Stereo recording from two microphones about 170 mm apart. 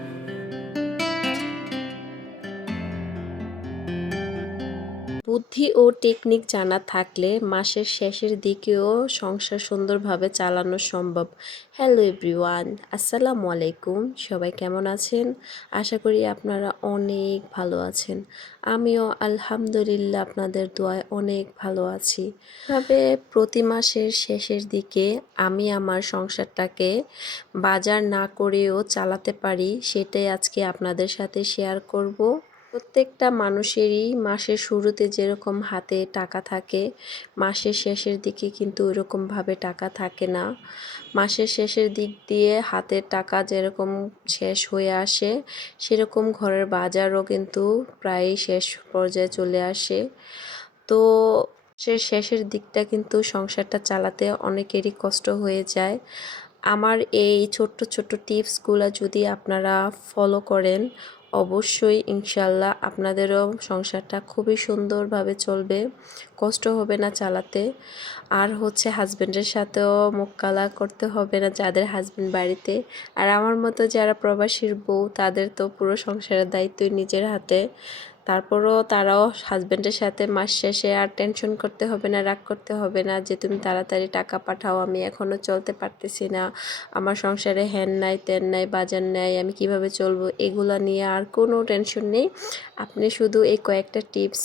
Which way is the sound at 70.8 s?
30° left (ahead or behind).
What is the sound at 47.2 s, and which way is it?
Speech, 25° left (ahead or behind).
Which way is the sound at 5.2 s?
30° left (ahead or behind).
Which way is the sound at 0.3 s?
Centre (ahead or behind).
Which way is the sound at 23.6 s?
25° left (ahead or behind).